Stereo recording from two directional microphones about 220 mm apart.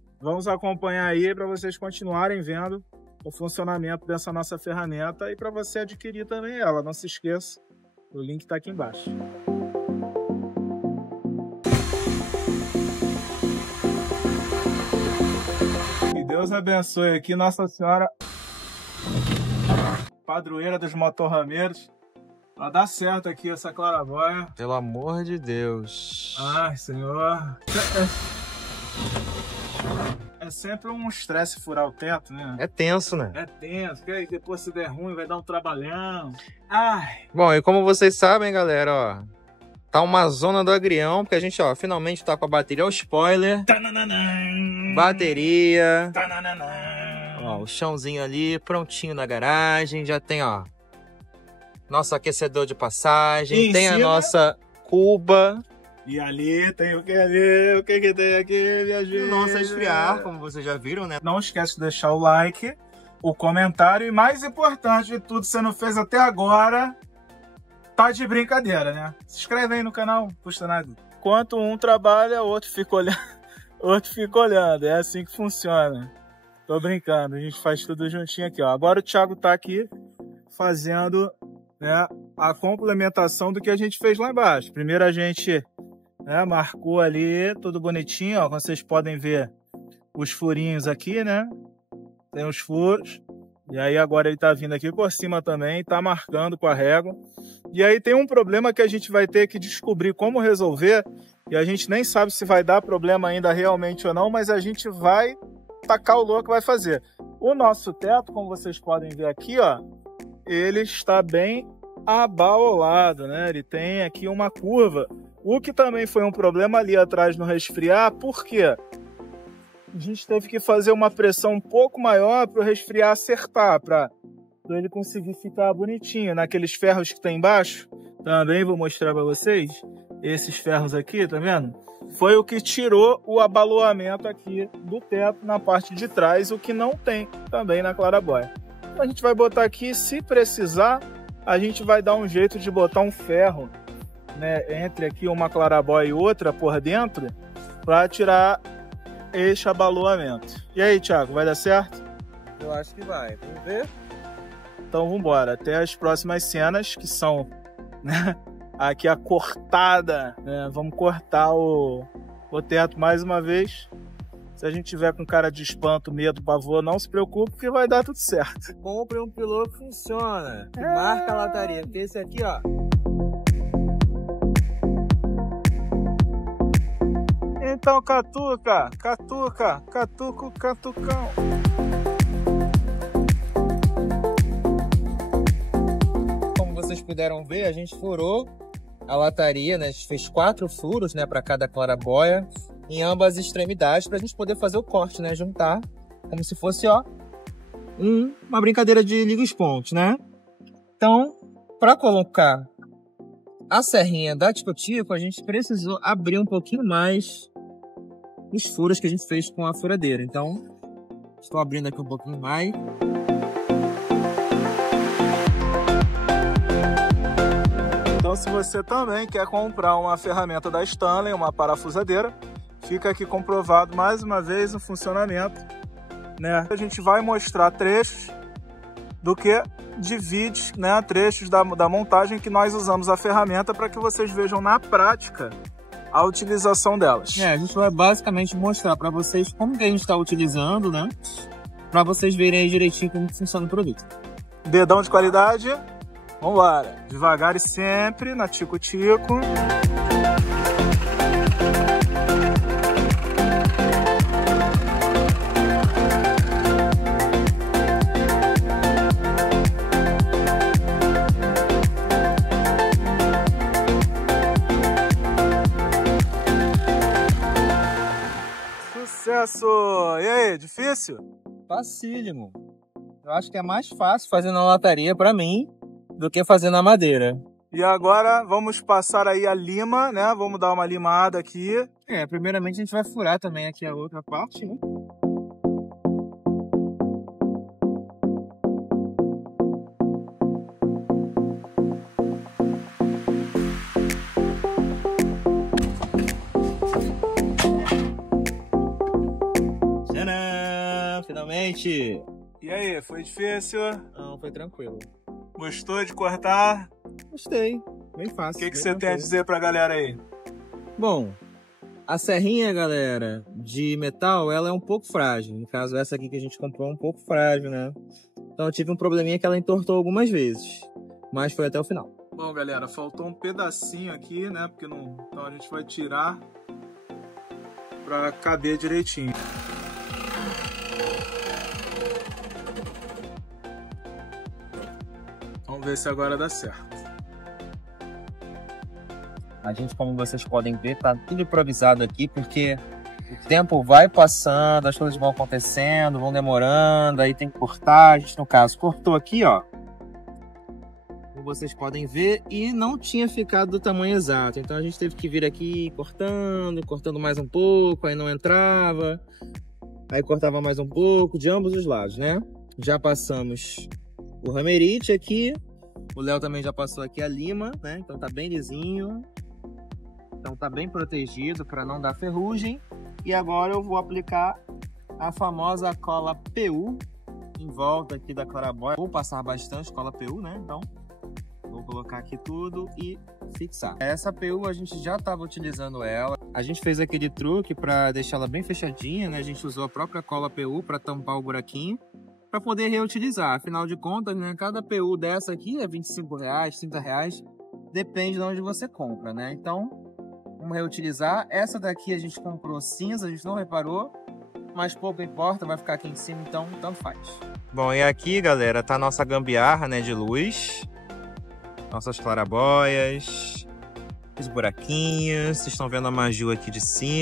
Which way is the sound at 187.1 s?
25° right (ahead or behind).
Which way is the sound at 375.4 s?
15° right (ahead or behind).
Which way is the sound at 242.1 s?
10° right (ahead or behind).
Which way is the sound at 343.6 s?
20° right (ahead or behind).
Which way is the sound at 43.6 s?
30° left (ahead or behind).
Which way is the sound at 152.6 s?
15° left (ahead or behind).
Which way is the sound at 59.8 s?
Centre (ahead or behind).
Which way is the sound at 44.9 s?
Centre (ahead or behind).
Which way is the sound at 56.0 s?
35° left (ahead or behind).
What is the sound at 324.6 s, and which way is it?
Speech, 20° right (ahead or behind).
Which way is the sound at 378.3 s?
15° right (ahead or behind).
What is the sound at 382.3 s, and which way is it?
Music, centre (ahead or behind).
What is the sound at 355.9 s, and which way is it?
Speech, 5° right (ahead or behind).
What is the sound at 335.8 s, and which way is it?
Speech, 15° right (ahead or behind).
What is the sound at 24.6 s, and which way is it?
Speech, centre (ahead or behind).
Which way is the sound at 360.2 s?
20° right (ahead or behind).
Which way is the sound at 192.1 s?
25° right (ahead or behind).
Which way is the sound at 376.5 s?
Centre (ahead or behind).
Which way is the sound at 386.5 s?
25° right (ahead or behind).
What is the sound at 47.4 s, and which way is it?
Speech, centre (ahead or behind).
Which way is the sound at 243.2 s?
5° right (ahead or behind).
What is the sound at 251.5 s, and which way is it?
Music, centre (ahead or behind).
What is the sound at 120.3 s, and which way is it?
Speech, 5° left (ahead or behind).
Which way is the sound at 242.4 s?
25° right (ahead or behind).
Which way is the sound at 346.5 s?
10° right (ahead or behind).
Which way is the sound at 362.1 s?
25° right (ahead or behind).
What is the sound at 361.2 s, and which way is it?
Speech, 45° right (ahead or behind).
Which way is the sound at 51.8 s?
Centre (ahead or behind).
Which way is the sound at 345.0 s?
25° right (ahead or behind).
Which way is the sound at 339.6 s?
15° right (ahead or behind).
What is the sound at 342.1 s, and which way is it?
Speech, 45° right (ahead or behind).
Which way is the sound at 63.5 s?
5° right (ahead or behind).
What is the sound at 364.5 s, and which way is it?
Speech, 25° right (ahead or behind).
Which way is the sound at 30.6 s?
10° right (ahead or behind).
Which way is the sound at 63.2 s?
5° left (ahead or behind).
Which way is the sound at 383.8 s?
10° right (ahead or behind).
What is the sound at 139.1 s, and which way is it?
Speech, 5° left (ahead or behind).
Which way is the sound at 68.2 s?
5° right (ahead or behind).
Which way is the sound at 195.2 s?
25° right (ahead or behind).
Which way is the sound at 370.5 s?
15° right (ahead or behind).